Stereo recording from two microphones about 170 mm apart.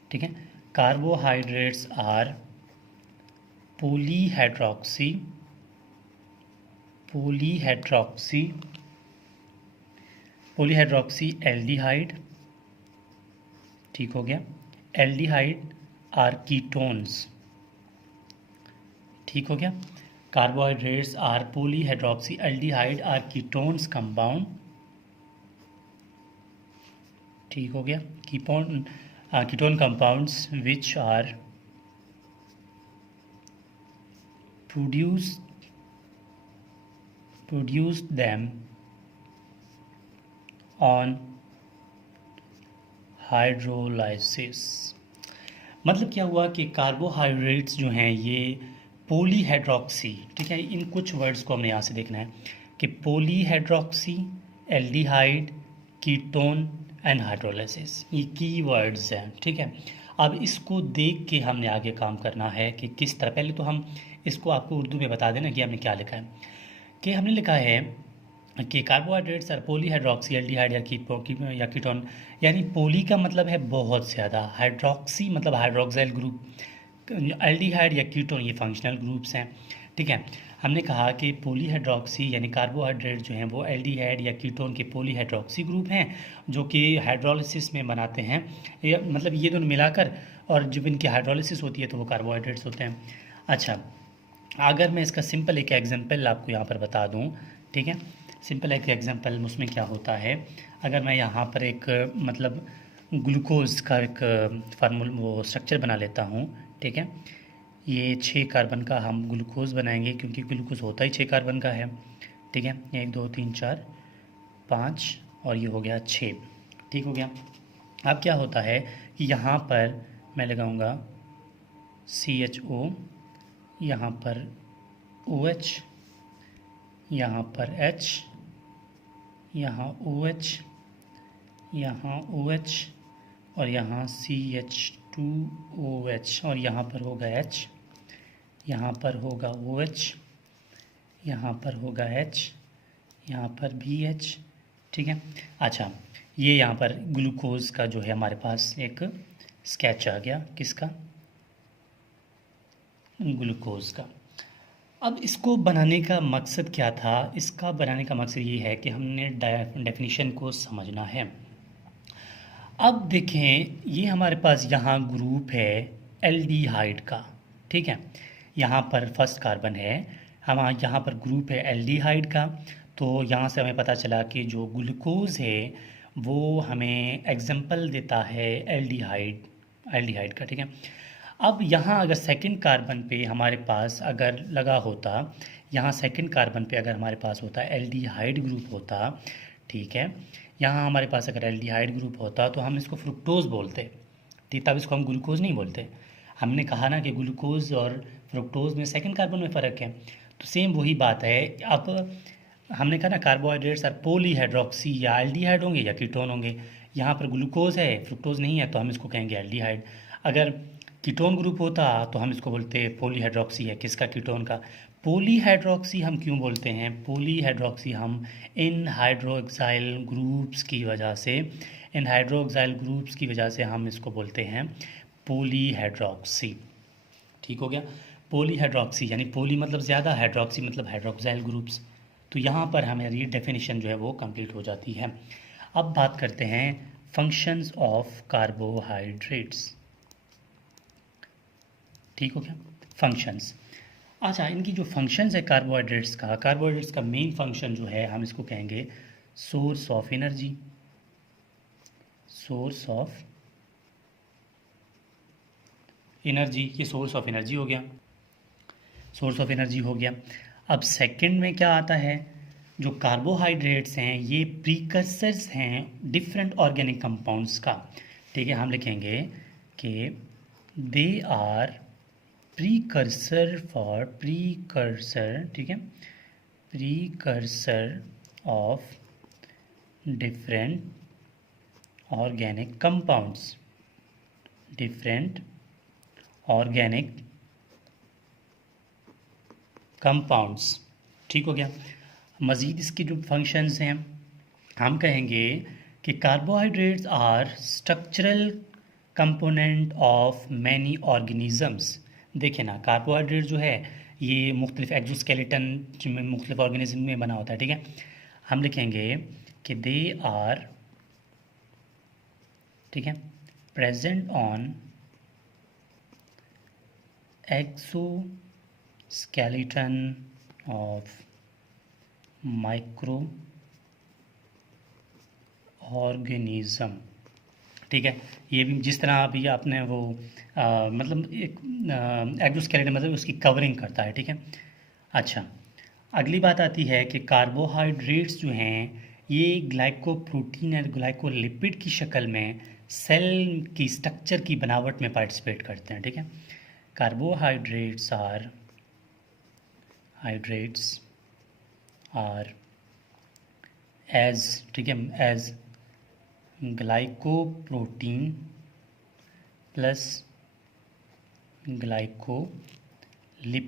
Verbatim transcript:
ठीक है। Carbohydrates are polyhydroxy polyhydroxy polyhydroxy aldehyde, ठीक हो गया। एल्डिहाइड आर कीटोन्स, ठीक हो गया। Carbohydrates are polyhydroxy aldehyde are ketones compound, ठीक हो गया। Ketone ketone compounds which are produce produce them on hydrolysis. मतलब क्या हुआ कि कार्बोहाइड्रेट्स जो हैं ये पॉलीहाइड्रोक्सी, ठीक है। इन कुछ वर्ड्स को हमने यहाँ से देखना है कि polyhydroxy, aldehyde, ketone and hydrolysis, ये की वर्ड्स हैं, ठीक है। अब इसको देख के हमने आगे काम करना है कि किस तरह। पहले तो हम इसको आपको उर्दू में बता देना कि हमने क्या लिखा है। कि हमने लिखा है कि कार्बोहाइड्रेट्स आर पॉलीहाइड्रोक्सी एल्डिहाइड या या कीटोन, यानी पॉली का मतलब है बहुत ज़्यादा, हाइड्रोक्सी मतलब हाइड्रोक्साइल ग्रुप, एल्डिहाइड या कीटोन ये फंक्शनल ग्रुप्स हैं, ठीक है। हमने कहा कि पॉलीहाइड्रोक्सी यानी कार्बोहाइड्रेट जो हैं वो एल्डिहाइड या कीटोन के पॉलीहाइड्रोक्सी ग्रुप हैं जो कि हाइड्रोलिसिस में बनाते हैं, मतलब ये दोनों मिलाकर, और जब इनकी हाइड्रोलिसिस होती है तो वो कार्बोहाइड्रेट्स होते हैं। अच्छा, अगर मैं इसका सिंपल एक एग्जांपल आपको यहाँ पर बता दूँ, ठीक है। सिंपल एक एग्जांपल उसमें क्या होता है, अगर मैं यहाँ पर एक मतलब ग्लूकोज़ का एक फार्मूल वो स्ट्रक्चर बना लेता हूँ, ठीक है। ये छः कार्बन का हम ग्लूकोज़ बनाएंगे क्योंकि ग्लूकोज़ होता ही छः कार्बन का है, ठीक है। एक दो तीन चार पाँच और ये हो गया छः, ठीक हो गया। अब क्या होता है कि यहाँ पर मैं लगाऊंगा सी एच ओ, यहाँ पर ओ एच, यहाँ पर H, यहाँ ओ एच, यहाँ ओ एच और यहाँ C H two O H और यहाँ पर होगा H, यहाँ पर होगा ओ एच, यहाँ पर होगा H, यहाँ पर भी H, ठीक है। अच्छा, ये यहाँ पर ग्लूकोज़ का जो है हमारे पास एक स्केच आ गया, किसका, ग्लूकोज़ का। अब इसको बनाने का मकसद क्या था, इसका बनाने का मकसद ये है कि हमने डेफिनेशन को समझना है। अब देखें, ये हमारे पास यहाँ ग्रुप है एल्डिहाइड का, ठीक है। यहाँ पर फर्स्ट कार्बन है, हम यहाँ पर ग्रुप है एल्डिहाइड का, तो यहाँ से हमें पता चला कि जो ग्लूकोज़ है वो हमें एग्जाम्पल देता है एल्डिहाइड एल्डिहाइड का, ठीक है। अब यहाँ अगर सेकंड कार्बन पे हमारे पास अगर लगा होता, यहाँ सेकंड कार्बन पे अगर हमारे पास होता एल्डिहाइड ग्रुप होता, ठीक है, यहाँ हमारे पास अगर एल्डिहाइड ग्रुप होता तो हम इसको फ्रुक्टोज़ बोलते, तो तब इसको हम ग्लूकोज नहीं बोलते। हमने कहा ना कि ग्लूकोज और फ्रुक्टोज में सेकंड कार्बन में फ़र्क है, तो सेम वही बात है। अब हमने कहा ना कार्बोहाइड्रेट्स और पॉलीहाइड्रोक्सी या एल्डिहाइड होंगे या कीटोन होंगे। यहाँ पर ग्लूकोज है, फ्रुक्टोज नहीं है, तो हम इसको कहेंगे एल्डिहाइड। अगर कीटोन ग्रुप होता तो हम इसको बोलते पॉलीहाइड्रोक्सी है, किसका, कीटोन का। पॉलीहाइड्रोक्सी हम क्यों बोलते हैं? पॉलीहाइड्रोक्सी हम इन हाइड्रोक्साइल ग्रुप्स की वजह से इन हाइड्रोक्साइल ग्रुप्स की वजह से हम इसको बोलते हैं पॉलीहाइड्रोक्सी। ठीक हो गया, पॉलीहाइड्रोक्सी यानी पॉली मतलब ज़्यादा, हाइड्रोक्सी मतलब हाइड्रोक्साइल ग्रुप्स। तो यहाँ पर हमारी डेफिनेशन जो है वो कंप्लीट हो जाती है। अब बात करते हैं फंक्शंस ऑफ कार्बोहाइड्रेट्स। ठीक हो गया, फंक्शंस। अच्छा, इनकी जो फंक्शंस है कार्बोहाइड्रेट्स का, कार्बोहाइड्रेट्स का मेन फंक्शन जो है हम इसको कहेंगे source of energy, source of energy. ये सोर्स ऑफ एनर्जी हो गया, सोर्स ऑफ एनर्जी हो गया। अब सेकंड में क्या आता है? जो कार्बोहाइड्रेट्स हैं ये प्रीकर्सर्स हैं डिफरेंट ऑर्गेनिक कंपाउंड्स का। ठीक है, हम लिखेंगे कि they are precursor for precursor ठीक है, precursor of different organic compounds, different organic compounds. ठीक हो गया। मज़ीद इसकी जो फंक्शंस हैं हम कहेंगे कि carbohydrates are structural component of many organisms. देखिए ना, कार्बोहाइड्रेट जो है ये मुख्तलिफ एक्सोस्केलेटन में मुख्तलिफ ऑर्गेनिज्म में बना होता है। ठीक है, हम लिखेंगे कि दे आर ठीक है present on exoskeleton of micro organism. ठीक है, ये भी जिस तरह अभी आपने वो आ, मतलब एक एक्सोस्केलेटन मतलब उसकी कवरिंग करता है। ठीक है, अच्छा अगली बात आती है कि कार्बोहाइड्रेट्स जो हैं ये ग्लाइकोप्रोटीन और ग्लाइकोलिपिड की शक्ल में सेल की स्ट्रक्चर की बनावट में पार्टिसिपेट करते हैं। ठीक है, carbohydrates are hydrates are as ठीक है एज ग्लाइकोप्रोटीन प्लस ग्लाइकोलिपिड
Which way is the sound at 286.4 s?
60° right (ahead or behind).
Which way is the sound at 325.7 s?
55° right (ahead or behind).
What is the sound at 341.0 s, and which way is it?
Speech, 55° right (ahead or behind).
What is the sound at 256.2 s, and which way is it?
A man's voice, 40° right (ahead or behind).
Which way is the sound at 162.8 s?
45° right (ahead or behind).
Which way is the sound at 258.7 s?
30° right (ahead or behind).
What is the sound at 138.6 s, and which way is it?
Speech, 50° right (ahead or behind).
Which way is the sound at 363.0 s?
50° right (ahead or behind).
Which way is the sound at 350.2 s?
55° right (ahead or behind).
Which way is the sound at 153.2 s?
45° right (ahead or behind).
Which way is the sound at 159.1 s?
40° right (ahead or behind).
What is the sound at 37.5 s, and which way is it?
Speech, 55° right (ahead or behind).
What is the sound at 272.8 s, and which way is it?
Speech, 55° right (ahead or behind).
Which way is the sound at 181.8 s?
45° right (ahead or behind).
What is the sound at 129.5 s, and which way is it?
A man's voice, 50° right (ahead or behind).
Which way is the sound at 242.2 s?
55° right (ahead or behind).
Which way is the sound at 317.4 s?
55° right (ahead or behind).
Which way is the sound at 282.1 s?
55° right (ahead or behind).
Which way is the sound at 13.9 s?
60° right (ahead or behind).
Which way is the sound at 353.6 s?
50° right (ahead or behind).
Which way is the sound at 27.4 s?
55° right (ahead or behind).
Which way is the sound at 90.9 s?
45° right (ahead or behind).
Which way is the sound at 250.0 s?
55° right (ahead or behind).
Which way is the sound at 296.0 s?
55° right (ahead or behind).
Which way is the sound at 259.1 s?
50° right (ahead or behind).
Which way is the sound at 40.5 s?
55° right (ahead or behind).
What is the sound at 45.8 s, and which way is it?
Speech, 40° right (ahead or behind).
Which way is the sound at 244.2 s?
45° right (ahead or behind).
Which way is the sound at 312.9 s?
55° right (ahead or behind).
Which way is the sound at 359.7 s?
55° right (ahead or behind).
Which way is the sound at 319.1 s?
55° right (ahead or behind).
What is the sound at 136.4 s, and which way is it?
Speech, 50° right (ahead or behind).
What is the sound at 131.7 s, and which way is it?
A man's voice, 50° right (ahead or behind).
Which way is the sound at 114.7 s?
55° right (ahead or behind).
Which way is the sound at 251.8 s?
55° right (ahead or behind).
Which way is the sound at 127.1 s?
50° right (ahead or behind).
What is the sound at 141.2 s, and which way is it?
Speech, 50° right (ahead or behind).